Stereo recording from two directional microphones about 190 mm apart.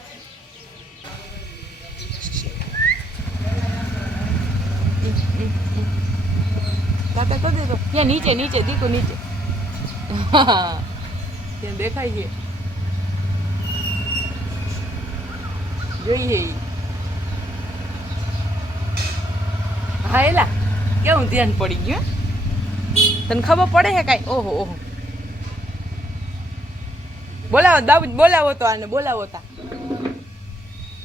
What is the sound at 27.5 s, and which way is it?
A man's voice, 10° right (ahead or behind).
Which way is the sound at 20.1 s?
10° right (ahead or behind).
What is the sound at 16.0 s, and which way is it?
A man's voice, 15° right (ahead or behind).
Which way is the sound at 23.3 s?
5° left (ahead or behind).